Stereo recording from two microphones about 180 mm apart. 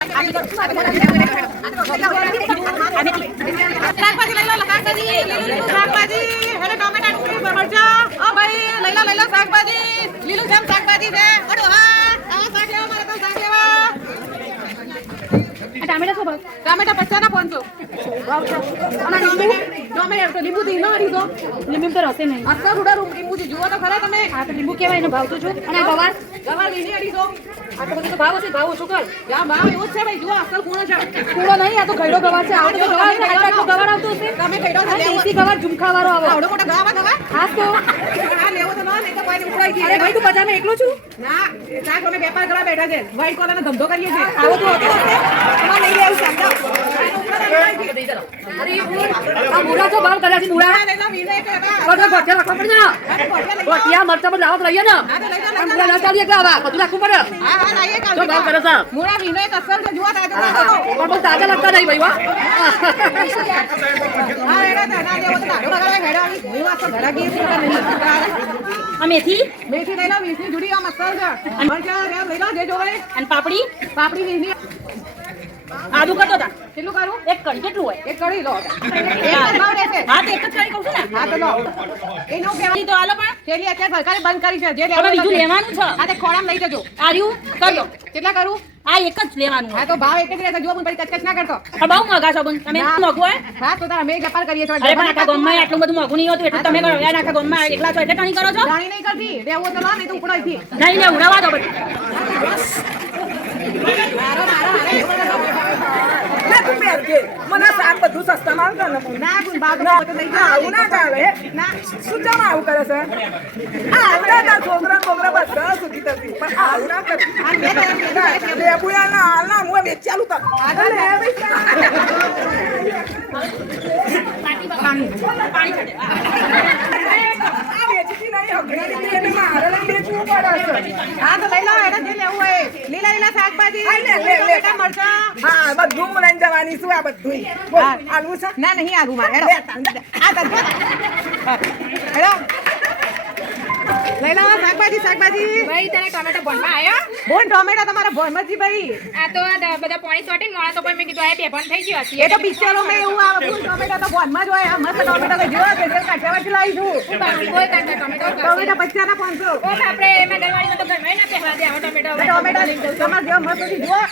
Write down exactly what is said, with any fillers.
ટામેટા પચાસ ના પાંચસો લીંબુ થી લીધો લીંબુ તો હશે નહીં આખા રૂડા લીંબુ થી જુઓ તો ખરા તમે આ તો લીંબુ કેવાય એનો ભાવ તો જો અને ગવાર ગવાર લીધી અઢીસો આ તો બધું ભાવ હશે ભાવ ઓછો કર યા ભાવ એવો જ છે ભાઈ જુઓ અસલ કૂણો છે કૂણો નહીં આ તો ગયડો ગવાર છે આવડો ગવાર છે આટલો ગવાર આવતો હશે તમે ગયડો છે દેશી ગવાર ઝુમખા વાળો આવે આવડો મોટો ગવાર ગવાર હા તો આ લેવો તો ન નહીં તો કોઈ ઉકળાઈ ગઈ અરે ભાઈ તું બજારમાં એકલો છું ના સાહેબ અમે વેપાર કરવા બેઠા છે વ્હાઈટ કોલર નો ધંધો કરીએ છે આવો તો હતો હશે તમારે લઈ લેવું સમજો અરે આ મુરા તો ભાવ કદાચ મુરા બધો ગોઠિયા રાખવા પડે ને ગોઠિયા મરચા પર લાવત રહીએ ને મુરા ના ચાલીએ કે આવા બધું રાખવું પડે હા હા લાઈએ કાલ તો ભાવ કરે છે મુરા વિનય અસર તો જોવા તાજા પણ બહુ તાજા લાગતા નહીં ભાઈ વાહ હા એરા તાજા લેવો તો તાજો બગાડે ઘેડા આવી કોઈ વાત ઘરા ગઈ છે નહીં આ મેથી મેથી લઈ લો વીસ ની જુડી આ મસાલ છે મરચા લઈ લો જે જોવે અને પાપડી પાપડી વીસ ની આદુ કરતો તા કેટલું કરું એક કડી કેટલું હોય એક કડી લો એક ભાવ રહેશે હા તો એક જ કડી કહું છું ને હા તો લો એનો કેવાની તો આલો પણ છેલી અત્યારે સરકારે બંધ કરી છે જે લેવાનું બીજું લેવાનું છે આ તે ખોડામ લઈ જજો આર્યું કરજો કેટલા કરું આ એક જ લેવાનું હા તો ભાવ એક જ રહેશે જો પણ પછી કચકચ ના કરતો આ બહુ મોંઘા છો પણ તમે મોંઘો હે હા તો તાર અમે વેપાર કરીએ છો અરે પણ આખા ગામમાં આટલું બધું મોંઘું નહીં હોતું એટલે તમે કરો યાર આખા ગામમાં એકલા છો એટલે ટાણી કરો છો ટાણી નહીં કરતી લેવો તો લો નહીં તો ઉપડો થી નહીં લે ઉડાવા દો પછી મારો મારો ના તું મેર કે મને સાત બધું સસ્તા માં કર ના ગુણ બાપ તો લઈ જા આવું ના ચાલે ના શું જામ આવું કરે છે આ આવડા છોકરા છોકરા બધા સુખી થતી પણ આવું ના કર આ મે લે બુયા ના આલા હું મે ચાલુ તો આગળ લે પાણી પાણી પાણી છડે આ વેચતી નહીં હગડી એને મારે બેચવું પડે છે હા તો લઈ લો એને જે લેવું હોય લીલા લીલા શાકભાજી લે લે લે મરચા હા બધું લઈને જવાની શું આ બધું આલુ છે ના નહીં આલુ મારે હેડો આ તજો હેડો લઈ લો શાકભાજી શાકભાજી ભાઈ તને ટમેટો ભણવા આયો બોન ટમેટો તમારા ભણમજી ભાઈ આ તો બધા પાણી સોટીને મોણા તો પણ મે કીધું આ બે ભણ થઈ ગયો હશે એ તો પિક્ચરો મે એવું આવે બોન ટમેટો તો ભણમાં જ હોય મસ્ત ટમેટો તો જેવા સ્પેશિયલ કાઠિયાવાડી લાવી છું કોઈ કાઠા ટમેટો ટમેટો પચાસ ના પાંચસો ઓ આપણે એમાં દરવાળી તો ઘરમાં ના પહેવા દે આ ટમેટો ટમેટો તમાર જેવા મસ્ત થી જો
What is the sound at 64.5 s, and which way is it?
Speech, 45° left (ahead or behind).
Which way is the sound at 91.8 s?
Centre (ahead or behind).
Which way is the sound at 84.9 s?
5° left (ahead or behind).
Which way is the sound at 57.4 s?
65° left (ahead or behind).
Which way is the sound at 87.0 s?
5° left (ahead or behind).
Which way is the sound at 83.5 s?
35° left (ahead or behind).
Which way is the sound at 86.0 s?
35° left (ahead or behind).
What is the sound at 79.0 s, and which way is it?
Speech, centre (ahead or behind).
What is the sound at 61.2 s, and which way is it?
A man's voice, 10° left (ahead or behind).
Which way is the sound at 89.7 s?
30° left (ahead or behind).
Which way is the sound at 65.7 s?
35° left (ahead or behind).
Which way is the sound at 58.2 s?
Centre (ahead or behind).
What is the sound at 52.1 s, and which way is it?
A man's voice, 20° left (ahead or behind).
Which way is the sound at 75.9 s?
10° left (ahead or behind).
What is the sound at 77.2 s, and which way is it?
A woman's voice, 10° left (ahead or behind).